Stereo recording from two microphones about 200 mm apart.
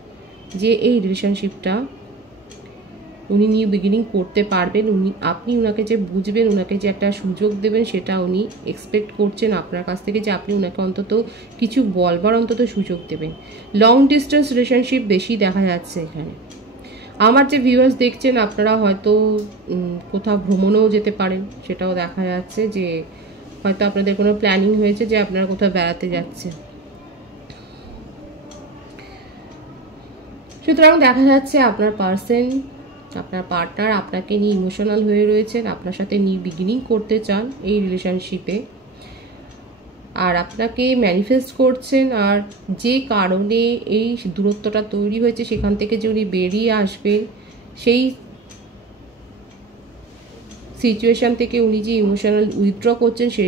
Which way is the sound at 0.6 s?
55° right (ahead or behind).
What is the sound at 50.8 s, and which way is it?
A woman's voice, 55° right (ahead or behind).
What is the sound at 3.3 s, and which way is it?
A woman's voice, 55° right (ahead or behind).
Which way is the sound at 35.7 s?
55° right (ahead or behind).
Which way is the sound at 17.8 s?
55° right (ahead or behind).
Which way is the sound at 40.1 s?
55° right (ahead or behind).